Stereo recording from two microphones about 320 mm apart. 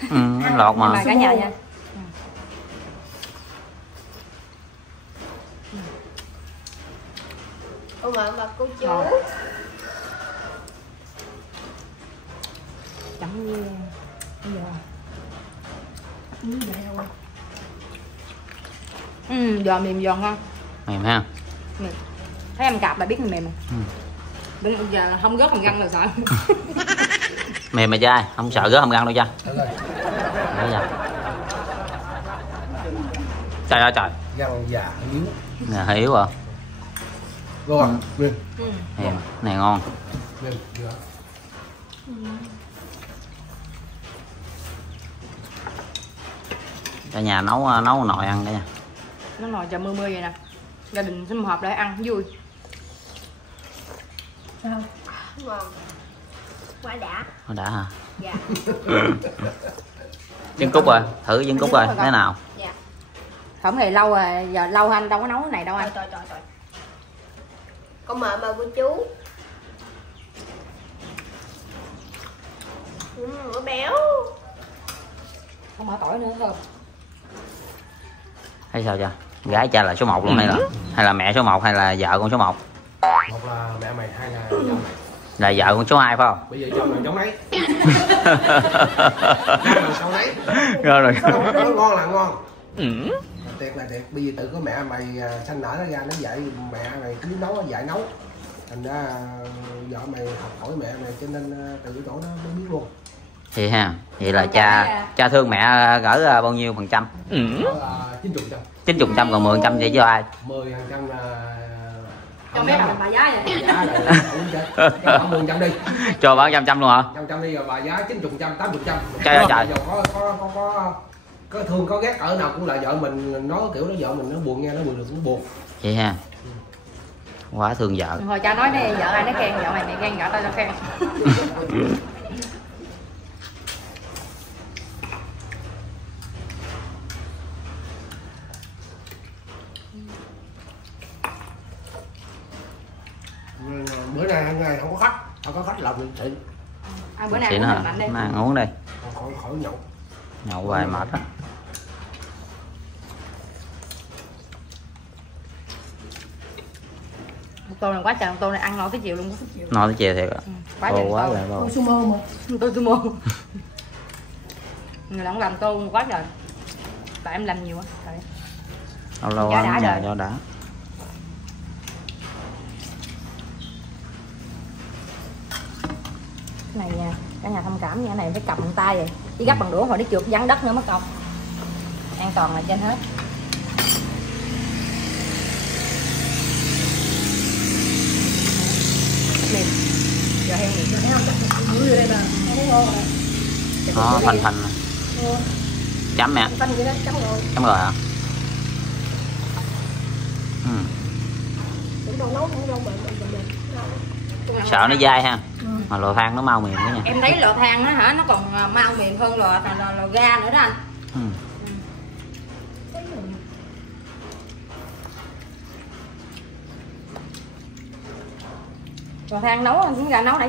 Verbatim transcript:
Ừ, em lọt mà. Mời cả nhà nha. Cô mời bà cô chú. Chấm như bây giờ. Ừ, ừ, giò mềm giòn ngon. Mềm ha. Mềm. Thấy em cạp là biết mềm rồi. Ừ. Đúng giờ không rớt hàm răng là sợ. Mềm mà trai, không sợ rớt hàm răng đâu cha. Đúng rồi. Đấy giờ. Trời ơi trời. Răng già yếu. Nè yếu à. Ngon à? Mềm. Mềm. Này ngon. Mềm. Cả nhà nấu nấu nồi ăn cả nhà. Nó nồi chợ mưa mưa vậy nè. Gia đình sum họp để ăn vui. Sao? Ngon. Quá đã. Quá đã hả? Dạ. Trứng cút rồi, thử trứng cút rồi, thế nào? Dạ. Không thì lâu rồi, giờ lâu anh đâu có nấu cái này đâu anh. Trời trời trời. Con mời bà cô chú. Ừ, nó béo. Không mở tỏi nữa thơm. Thấy sao cha? Gái cha là số một luôn hay là hay là mẹ số một hay là vợ con số một? Một là mẹ mày, hai là vợ mày. Là vợ con số hai phải không? Bây giờ chồng là cháu nấy. Ngon là cháu nấy. Ngon rồi. Ngon là ngon. Ừ. Tiệc là tiệc, bây giờ tự có mẹ mày sanh nở nó ra nó dạy mẹ mày cứ nấu nó dạy nấu. Thành ra vợ mày học hỏi mẹ mày cho nên từ cái chỗ đó mới biết luôn. Vậy ha. Vậy là cha cha thương mẹ gỡ bao nhiêu phần trăm? Ừ. chín mươi phần trăm. chín mươi phần trăm còn mười phần trăm vậy chứ ai? mười phần trăm là cho bé bà giá vậy. Giá là cho mười phần trăm đi. Cho bà trăm trăm luôn hả? trăm trăm đi rồi bà giá chín mươi phần trăm, tám mươi phần trăm. Trời ơi trời. Có có có có có thương có ghét ở nào cũng là vợ mình nói kiểu đó vợ mình nó buồn nghe nó buồn được cũng buồn. Vậy ha. Quá thương vợ. Hồi cha nói đi vợ ai nó khen vợ mày mày khen vợ tao tao khen. Bữa nay hôm nay không có khách, không có khách làm việc xịn. À, bữa nay hả? Mà uống đây. Khỏi khỏi nhậu. Nhậu hoài mệt á. Một tô này quá trời, một tô này ăn ngon tới chiều luôn. Ngon tới chiều thiệt ạ. Ừ, quá trời quá rồi. Tô sumo mà. Tô sumo. Người làm làm tô quá trời. Tại em làm nhiều á. Lâu lâu ăn nhà cho đã. Cái này nha, cả nhà thông cảm nha, cái này phải cầm bằng tay vậy. Chỉ gấp bằng đũa hồi nó trượt vắn đất nữa mất công. An toàn là trên hết. Mềm. Giờ heo mềm thấy không? Dưới đây là thấy ngon rồi. Đó, thành thành. Chấm nè. Chấm rồi. Chấm rồi hả? Ừ. Sợ nó dai ha. Ừ. Mà lò than nó mau mềm đó nha. Em thấy lò than nó hả, nó còn mau mềm hơn lò lò, lò ga nữa đó anh. Ừ. Ừ. Lò than nấu anh cũng ra nấu nãy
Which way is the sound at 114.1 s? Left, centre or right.
Centre.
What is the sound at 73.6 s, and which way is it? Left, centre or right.
Speech, centre.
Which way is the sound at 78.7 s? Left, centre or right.
Centre.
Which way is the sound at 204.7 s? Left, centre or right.
Centre.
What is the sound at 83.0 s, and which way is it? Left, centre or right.
Boing, centre.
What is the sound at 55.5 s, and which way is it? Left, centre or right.
Speech, centre.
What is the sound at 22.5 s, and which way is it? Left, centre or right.
A woman's voice, centre.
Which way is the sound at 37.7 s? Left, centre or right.
Centre.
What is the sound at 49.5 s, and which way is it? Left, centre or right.
Speech, centre.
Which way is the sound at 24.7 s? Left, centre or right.
Right.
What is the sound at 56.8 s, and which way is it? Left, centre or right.
Speech, centre.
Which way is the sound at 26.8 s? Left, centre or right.
Centre.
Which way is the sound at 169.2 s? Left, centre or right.
Centre.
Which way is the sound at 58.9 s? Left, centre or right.
Centre.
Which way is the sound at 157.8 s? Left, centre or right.
Centre.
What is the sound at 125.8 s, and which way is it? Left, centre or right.
Speech, centre.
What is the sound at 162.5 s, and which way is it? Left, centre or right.
A woman's voice, centre.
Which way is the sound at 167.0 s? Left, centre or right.
Centre.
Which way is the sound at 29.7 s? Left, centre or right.
Centre.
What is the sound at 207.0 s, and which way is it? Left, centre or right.
A woman's voice, right.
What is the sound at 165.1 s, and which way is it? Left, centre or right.
A woman's voice, centre.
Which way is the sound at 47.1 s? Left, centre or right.
Centre.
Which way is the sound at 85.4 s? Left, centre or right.
Centre.